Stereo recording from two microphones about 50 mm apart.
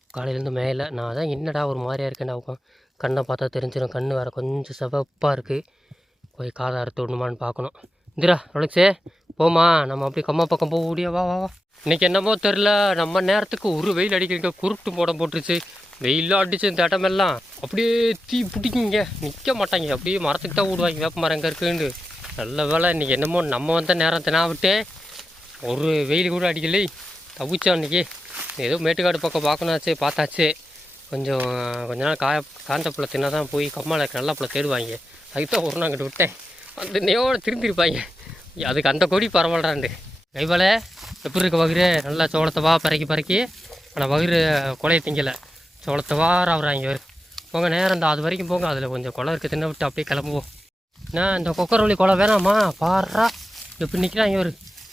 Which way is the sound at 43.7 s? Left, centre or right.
Centre.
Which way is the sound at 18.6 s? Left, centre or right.
Centre.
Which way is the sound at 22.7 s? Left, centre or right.
Right.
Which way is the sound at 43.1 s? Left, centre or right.
Centre.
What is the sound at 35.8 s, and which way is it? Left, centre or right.
Speech, right.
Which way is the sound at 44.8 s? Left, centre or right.
Right.